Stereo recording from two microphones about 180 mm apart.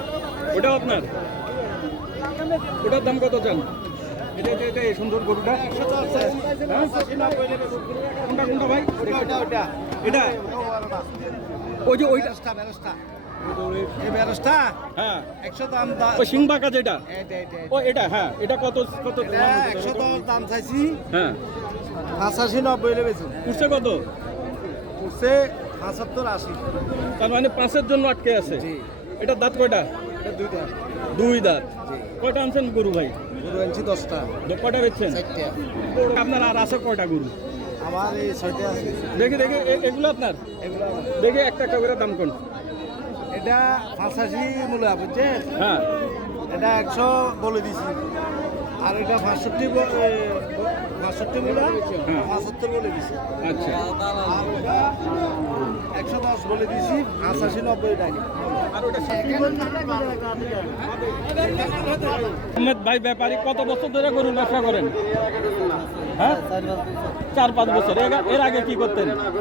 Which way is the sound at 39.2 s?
55° right (ahead or behind).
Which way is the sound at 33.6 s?
15° right (ahead or behind).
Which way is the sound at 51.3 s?
60° right (ahead or behind).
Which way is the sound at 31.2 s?
60° right (ahead or behind).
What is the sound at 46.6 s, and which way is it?
Speech, 40° right (ahead or behind).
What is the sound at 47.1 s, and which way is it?
Speech, 25° right (ahead or behind).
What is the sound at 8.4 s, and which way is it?
Speech, 60° right (ahead or behind).